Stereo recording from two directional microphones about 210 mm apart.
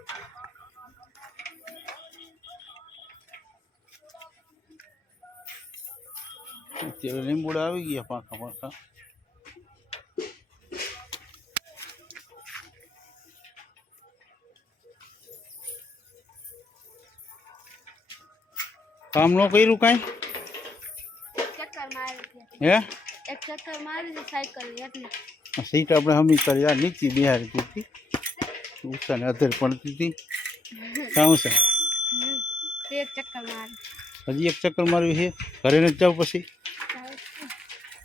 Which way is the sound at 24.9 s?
40° left (ahead or behind).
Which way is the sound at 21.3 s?
10° left (ahead or behind).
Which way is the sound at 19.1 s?
10° left (ahead or behind).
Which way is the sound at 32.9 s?
Centre (ahead or behind).